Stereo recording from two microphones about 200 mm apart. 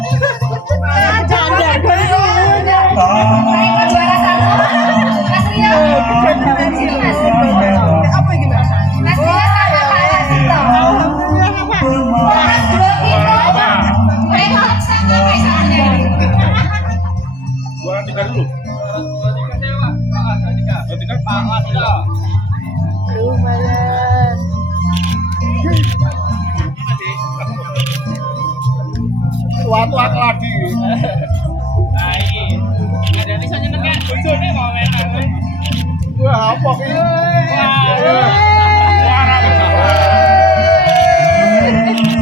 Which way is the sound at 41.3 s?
55° left (ahead or behind).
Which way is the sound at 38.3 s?
55° left (ahead or behind).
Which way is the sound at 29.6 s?
10° right (ahead or behind).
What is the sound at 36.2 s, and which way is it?
Vehicle, 10° right (ahead or behind).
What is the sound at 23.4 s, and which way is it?
Music, 45° right (ahead or behind).